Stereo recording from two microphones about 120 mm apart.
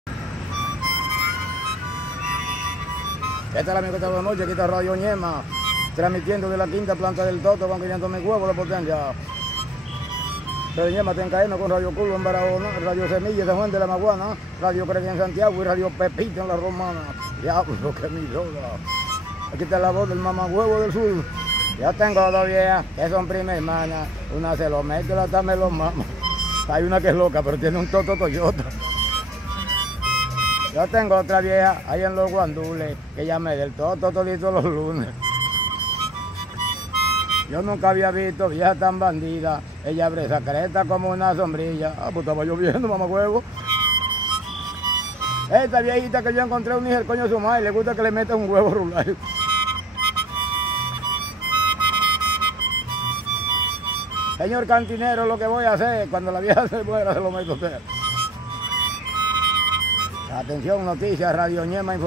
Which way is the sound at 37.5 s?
25° right (ahead or behind).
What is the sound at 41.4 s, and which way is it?
Speech, 40° right (ahead or behind).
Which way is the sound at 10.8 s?
35° right (ahead or behind).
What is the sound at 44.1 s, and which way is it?
Music, 40° right (ahead or behind).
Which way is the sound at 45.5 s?
35° right (ahead or behind).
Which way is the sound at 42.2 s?
25° right (ahead or behind).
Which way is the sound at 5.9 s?
25° right (ahead or behind).